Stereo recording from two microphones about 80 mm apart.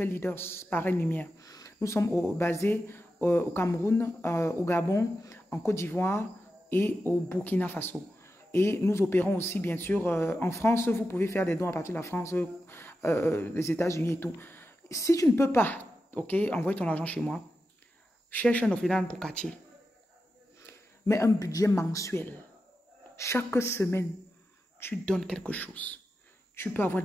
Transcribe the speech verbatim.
leaders Pareil Lumière. Nous sommes au, basés euh, au Cameroun, euh, au Gabon, en Côte d'Ivoire et au Burkina Faso. Et nous opérons aussi, bien sûr, euh, en France. Vous pouvez faire des dons à partir de la France, euh, les États-Unis et tout. Si tu ne peux pas, ok, envoie ton argent chez moi. Cherche un orphelinat pour quartier. Mets un budget mensuel. Chaque semaine, tu donnes quelque chose. Tu peux avoir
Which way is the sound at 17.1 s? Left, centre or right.
Centre.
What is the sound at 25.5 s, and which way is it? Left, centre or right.
Speech, centre.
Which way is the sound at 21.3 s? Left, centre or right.
Left.